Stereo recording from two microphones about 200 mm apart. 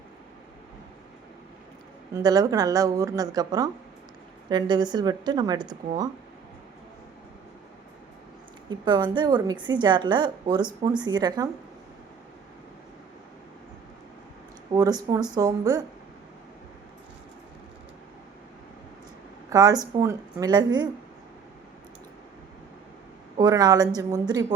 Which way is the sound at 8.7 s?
20° right (ahead or behind).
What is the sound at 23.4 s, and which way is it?
A woman's voice, 20° right (ahead or behind).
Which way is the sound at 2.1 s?
20° right (ahead or behind).